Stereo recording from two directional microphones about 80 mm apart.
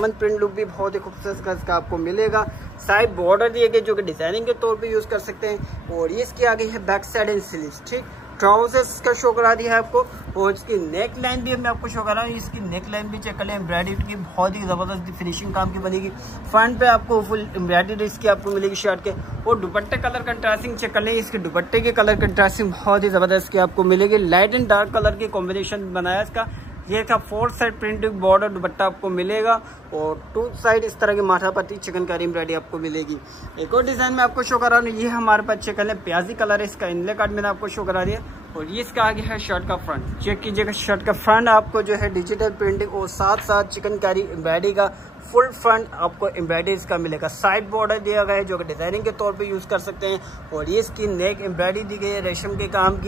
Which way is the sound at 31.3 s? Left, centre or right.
Centre.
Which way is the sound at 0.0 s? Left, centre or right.
Centre.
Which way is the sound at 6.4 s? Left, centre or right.
Right.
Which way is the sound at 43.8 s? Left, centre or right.
Right.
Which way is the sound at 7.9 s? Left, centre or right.
Right.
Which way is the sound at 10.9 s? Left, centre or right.
Right.